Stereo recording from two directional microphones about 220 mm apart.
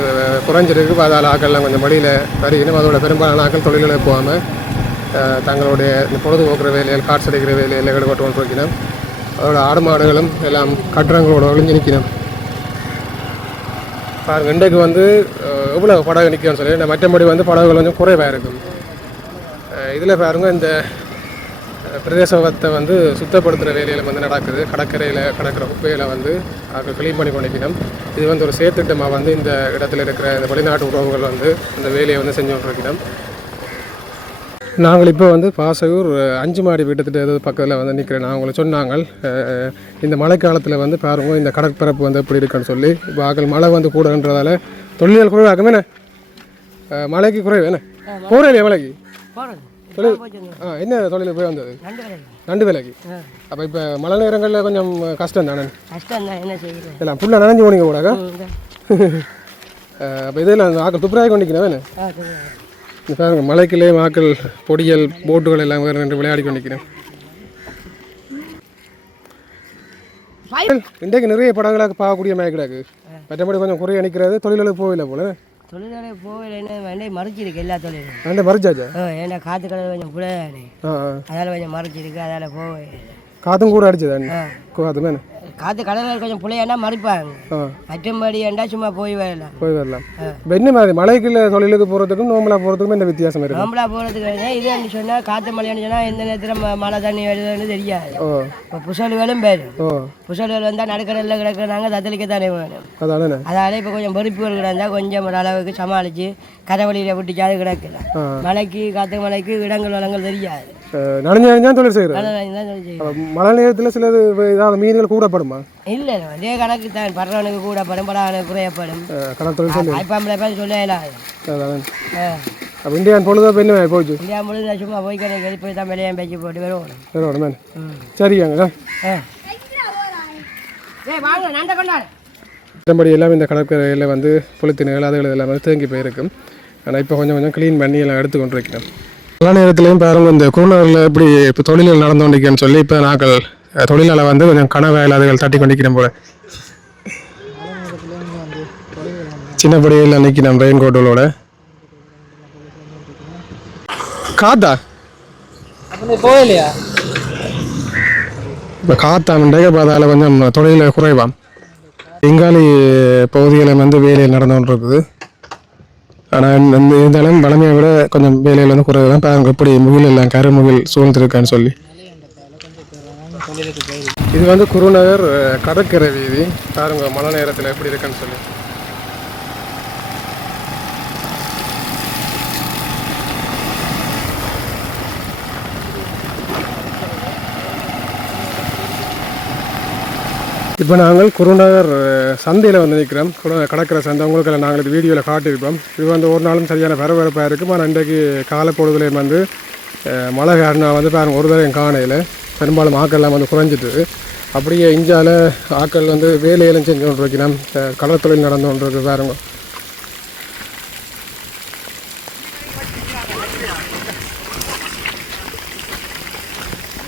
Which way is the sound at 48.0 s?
15° right (ahead or behind).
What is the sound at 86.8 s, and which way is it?
A man's voice, 5° right (ahead or behind).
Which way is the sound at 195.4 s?
Centre (ahead or behind).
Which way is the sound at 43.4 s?
10° left (ahead or behind).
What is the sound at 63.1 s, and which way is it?
Speech, 10° left (ahead or behind).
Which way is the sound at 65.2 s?
Centre (ahead or behind).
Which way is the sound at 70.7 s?
Centre (ahead or behind).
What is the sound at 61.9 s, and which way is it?
Speech, 35° right (ahead or behind).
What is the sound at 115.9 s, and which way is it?
Speech, 5° left (ahead or behind).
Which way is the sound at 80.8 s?
10° right (ahead or behind).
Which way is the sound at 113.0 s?
10° right (ahead or behind).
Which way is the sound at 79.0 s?
Centre (ahead or behind).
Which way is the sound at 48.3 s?
5° right (ahead or behind).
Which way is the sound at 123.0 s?
5° right (ahead or behind).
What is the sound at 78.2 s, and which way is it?
A man's voice, 15° right (ahead or behind).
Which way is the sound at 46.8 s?
5° left (ahead or behind).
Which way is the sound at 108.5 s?
5° right (ahead or behind).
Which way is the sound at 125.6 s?
Centre (ahead or behind).